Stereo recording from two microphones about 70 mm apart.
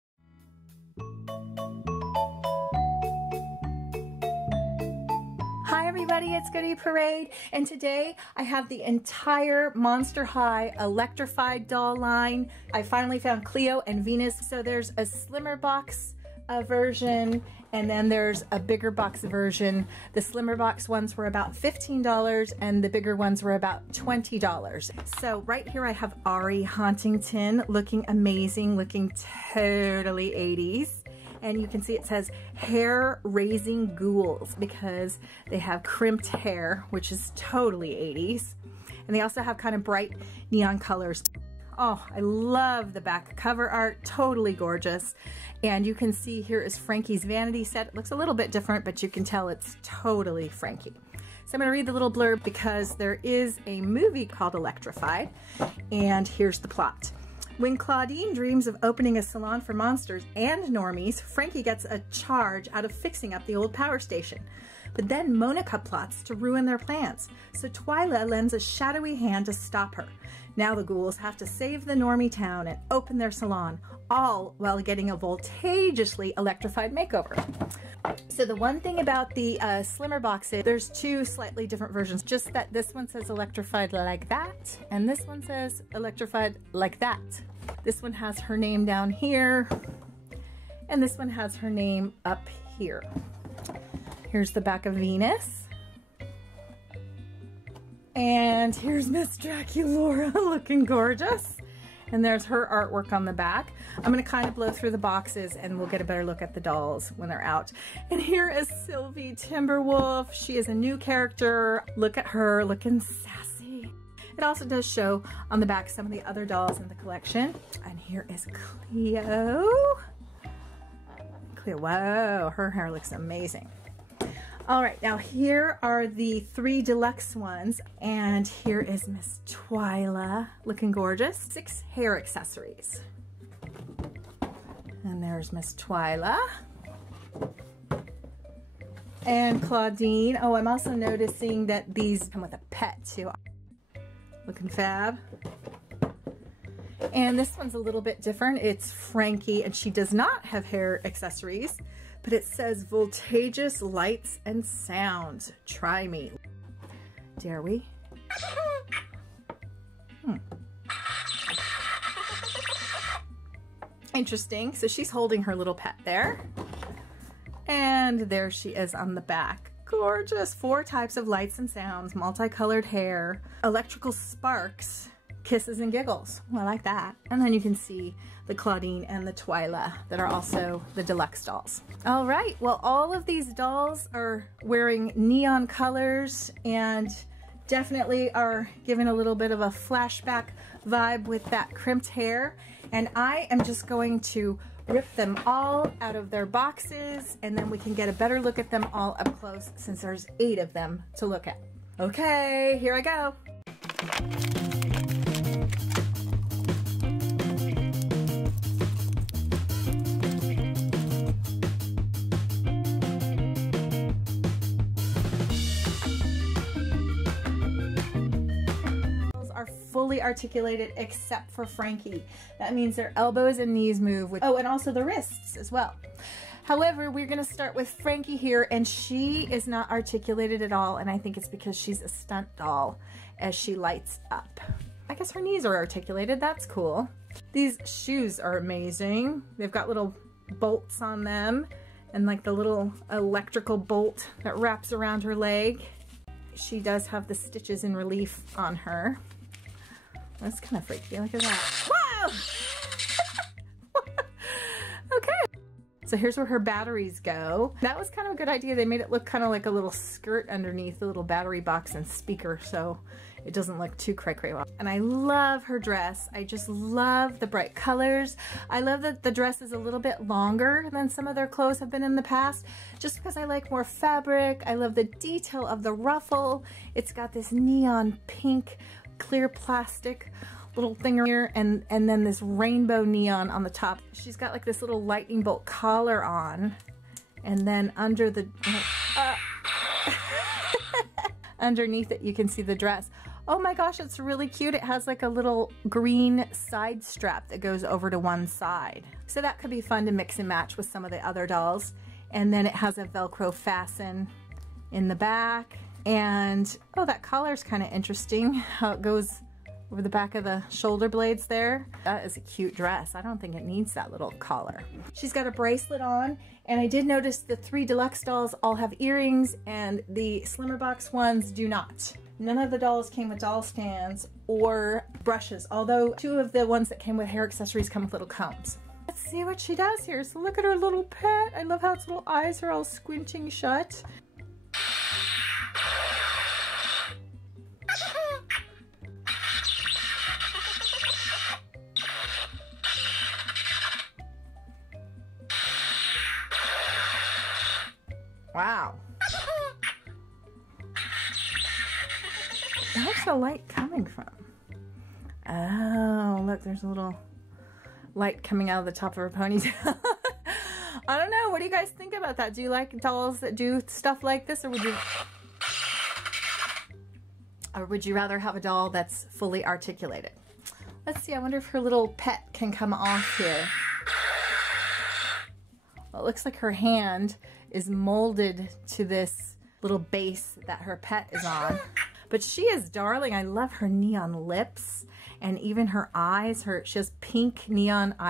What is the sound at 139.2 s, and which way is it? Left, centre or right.
A woman's voice, right.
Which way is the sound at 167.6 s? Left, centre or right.
Right.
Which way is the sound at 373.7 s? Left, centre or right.
Right.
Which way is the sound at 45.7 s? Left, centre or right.
Right.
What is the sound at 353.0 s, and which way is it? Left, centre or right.
Speech, right.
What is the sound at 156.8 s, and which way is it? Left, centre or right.
Music, right.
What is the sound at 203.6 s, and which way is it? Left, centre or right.
Music, centre.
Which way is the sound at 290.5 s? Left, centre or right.
Centre.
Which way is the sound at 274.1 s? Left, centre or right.
Right.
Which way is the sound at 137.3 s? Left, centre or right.
Centre.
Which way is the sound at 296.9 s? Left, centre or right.
Right.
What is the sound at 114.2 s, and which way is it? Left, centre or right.
Speech, right.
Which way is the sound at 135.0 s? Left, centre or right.
Right.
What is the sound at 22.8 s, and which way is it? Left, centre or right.
Speech, right.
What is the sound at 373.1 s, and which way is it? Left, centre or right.
Speech, centre.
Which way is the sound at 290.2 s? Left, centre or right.
Right.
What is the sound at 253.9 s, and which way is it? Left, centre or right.
Gasp, right.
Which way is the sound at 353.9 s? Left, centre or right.
Right.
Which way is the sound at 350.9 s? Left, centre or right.
Centre.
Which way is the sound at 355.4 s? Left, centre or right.
Right.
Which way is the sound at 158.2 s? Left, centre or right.
Centre.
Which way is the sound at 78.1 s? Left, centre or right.
Right.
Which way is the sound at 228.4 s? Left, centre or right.
Right.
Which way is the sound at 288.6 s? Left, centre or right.
Centre.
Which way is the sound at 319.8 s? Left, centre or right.
Right.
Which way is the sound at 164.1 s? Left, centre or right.
Right.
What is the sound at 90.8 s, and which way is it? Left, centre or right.
A woman's voice, right.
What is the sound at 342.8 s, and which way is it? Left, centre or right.
Music, centre.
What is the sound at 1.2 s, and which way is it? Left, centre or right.
Music, centre.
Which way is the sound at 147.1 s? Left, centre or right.
Right.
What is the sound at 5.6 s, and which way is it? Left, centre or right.
Music, right.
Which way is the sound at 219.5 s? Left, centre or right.
Right.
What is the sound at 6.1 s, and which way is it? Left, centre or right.
Speech, right.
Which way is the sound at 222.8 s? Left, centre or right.
Right.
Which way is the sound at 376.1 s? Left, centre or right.
Right.